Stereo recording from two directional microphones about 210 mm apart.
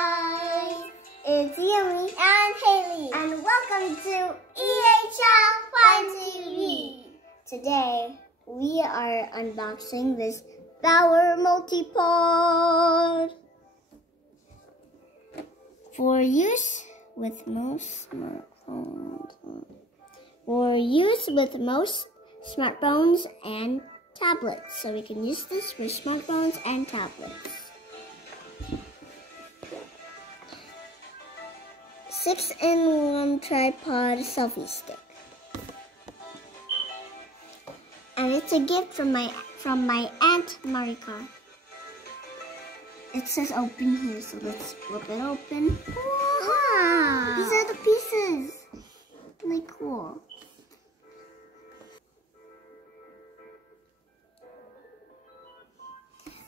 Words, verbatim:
Hi, it's Yumi and Haley, and welcome to E H L Fun T V. Today, we are unboxing this Bauer Multi-Pod for use with most smartphones. For use with most smartphones and tablets. So we can use this for smartphones and tablets. six in one tripod selfie stick. And it's a gift from my from my Aunt Marika. It says open here, so let's flip it open. Wow! These are the pieces. Really cool.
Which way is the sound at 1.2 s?
10° left (ahead or behind).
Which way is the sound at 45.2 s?
15° left (ahead or behind).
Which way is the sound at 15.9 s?
35° left (ahead or behind).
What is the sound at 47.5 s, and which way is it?
A child's voice, 15° left (ahead or behind).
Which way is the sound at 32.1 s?
30° left (ahead or behind).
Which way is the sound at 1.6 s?
10° left (ahead or behind).